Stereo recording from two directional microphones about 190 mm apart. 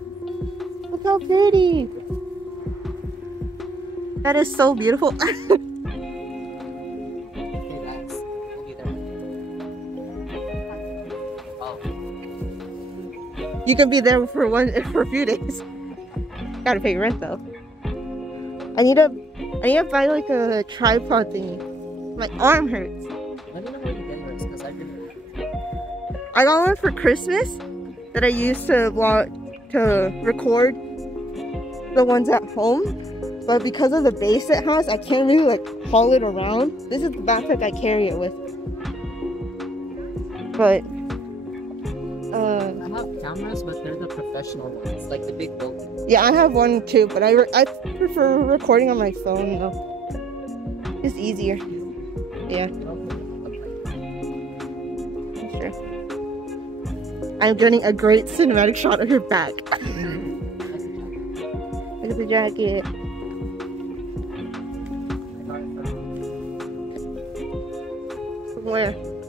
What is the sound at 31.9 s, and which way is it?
A woman's voice, 20° left (ahead or behind).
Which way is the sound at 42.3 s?
40° right (ahead or behind).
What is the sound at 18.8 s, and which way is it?
Speech, 15° left (ahead or behind).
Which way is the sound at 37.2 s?
40° left (ahead or behind).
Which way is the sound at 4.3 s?
25° right (ahead or behind).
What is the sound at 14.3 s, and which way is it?
Speech, 5° right (ahead or behind).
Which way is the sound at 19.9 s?
5° right (ahead or behind).